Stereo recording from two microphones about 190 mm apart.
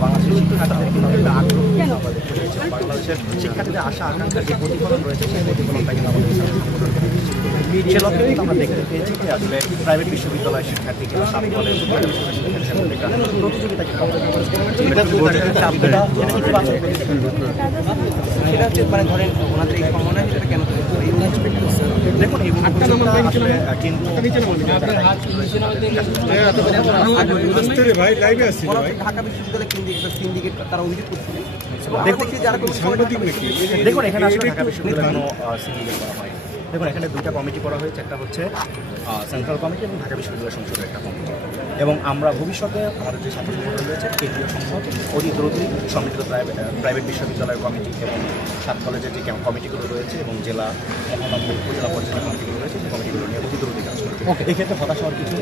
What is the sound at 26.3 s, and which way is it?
Speech, 65° left (ahead or behind).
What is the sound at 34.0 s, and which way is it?
Speech, centre (ahead or behind).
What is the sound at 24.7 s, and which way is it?
Speech, 60° left (ahead or behind).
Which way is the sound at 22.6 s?
55° left (ahead or behind).